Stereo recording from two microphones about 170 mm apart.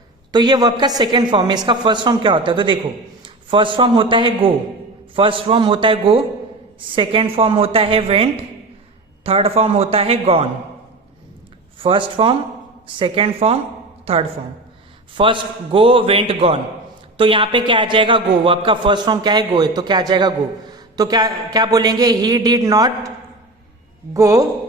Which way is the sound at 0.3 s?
25° right (ahead or behind).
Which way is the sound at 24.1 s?
20° right (ahead or behind).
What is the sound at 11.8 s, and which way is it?
Speech, 30° right (ahead or behind).